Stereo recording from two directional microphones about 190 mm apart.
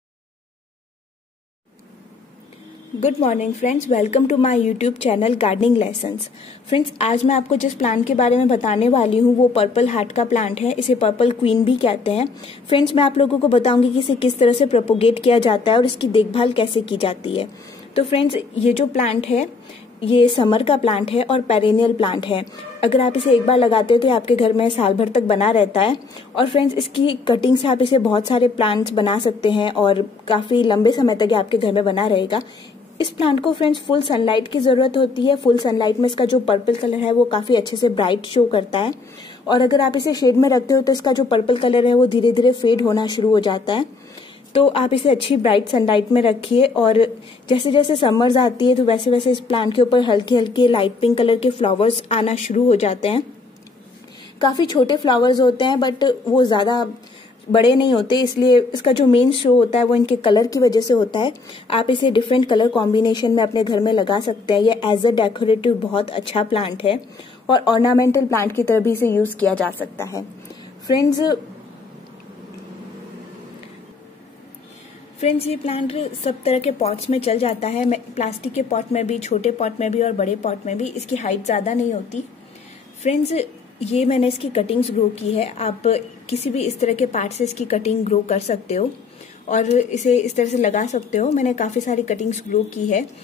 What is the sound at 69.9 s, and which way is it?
A woman's voice, 15° left (ahead or behind).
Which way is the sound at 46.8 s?
30° left (ahead or behind).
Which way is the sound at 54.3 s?
25° left (ahead or behind).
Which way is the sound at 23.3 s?
30° left (ahead or behind).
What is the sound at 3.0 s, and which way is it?
A woman's voice, 35° left (ahead or behind).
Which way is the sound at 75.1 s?
30° left (ahead or behind).